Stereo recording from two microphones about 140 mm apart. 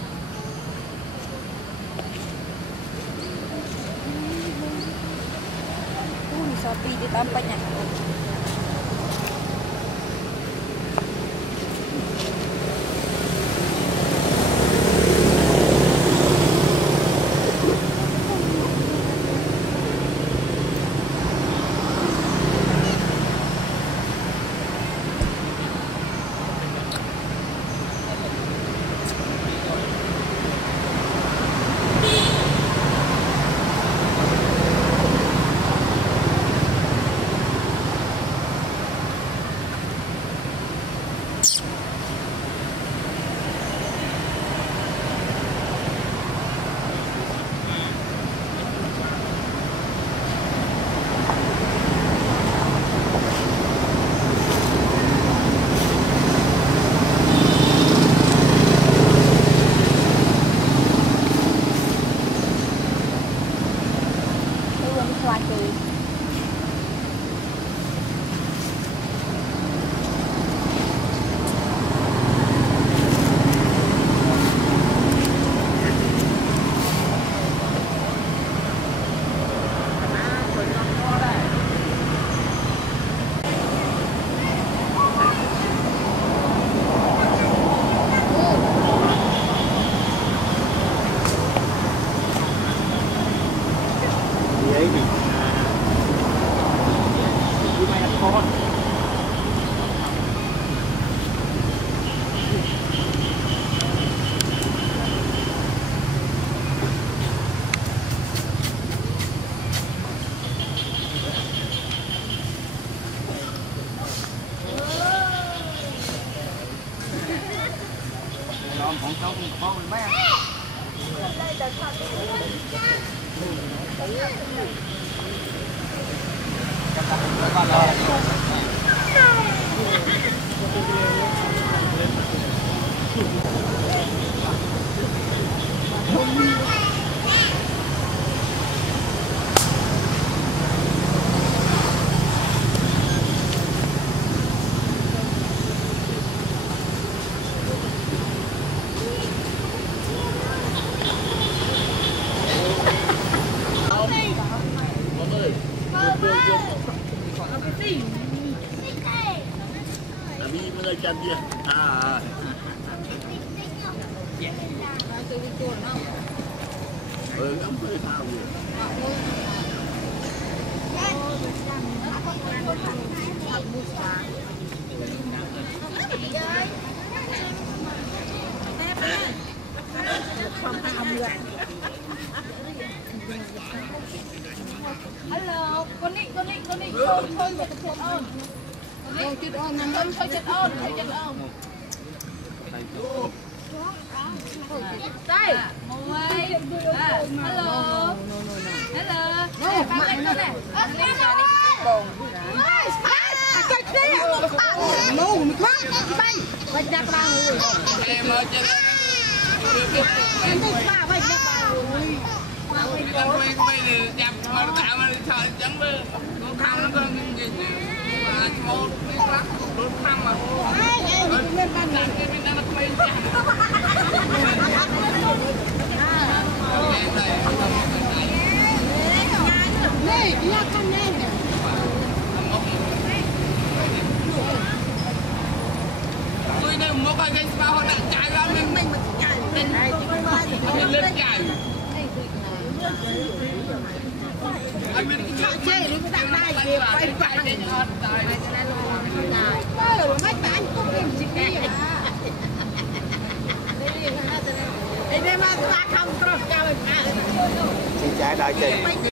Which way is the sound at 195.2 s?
35° left (ahead or behind).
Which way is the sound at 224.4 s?
20° left (ahead or behind).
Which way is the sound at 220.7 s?
25° left (ahead or behind).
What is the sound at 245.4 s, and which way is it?
Speech, 35° left (ahead or behind).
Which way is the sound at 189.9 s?
30° left (ahead or behind).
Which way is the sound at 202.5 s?
30° left (ahead or behind).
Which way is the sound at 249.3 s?
35° left (ahead or behind).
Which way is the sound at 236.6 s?
35° left (ahead or behind).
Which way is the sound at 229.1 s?
30° left (ahead or behind).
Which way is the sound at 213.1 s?
30° left (ahead or behind).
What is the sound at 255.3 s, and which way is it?
Speech, 35° left (ahead or behind).